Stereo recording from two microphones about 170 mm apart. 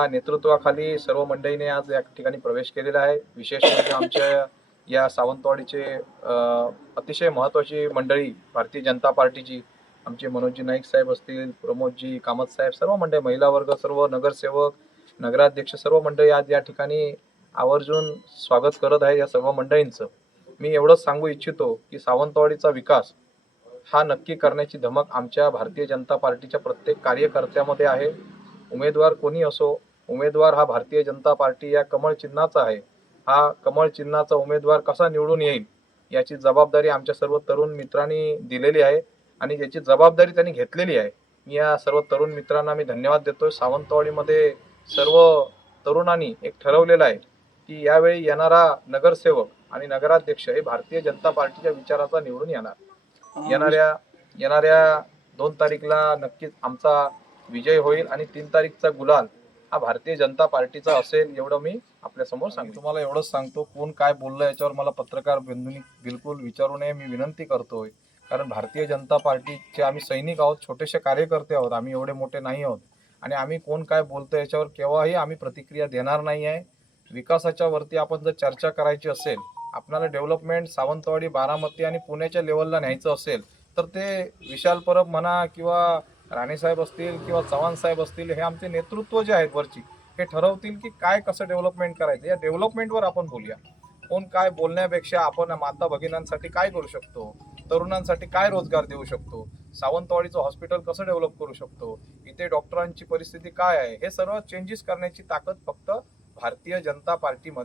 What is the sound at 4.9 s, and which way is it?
Speech, centre (ahead or behind).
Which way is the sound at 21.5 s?
Centre (ahead or behind).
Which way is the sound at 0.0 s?
Centre (ahead or behind).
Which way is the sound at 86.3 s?
5° right (ahead or behind).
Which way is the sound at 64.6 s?
5° right (ahead or behind).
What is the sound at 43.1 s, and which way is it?
Speech, centre (ahead or behind).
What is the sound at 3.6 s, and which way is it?
Speech, 40° right (ahead or behind).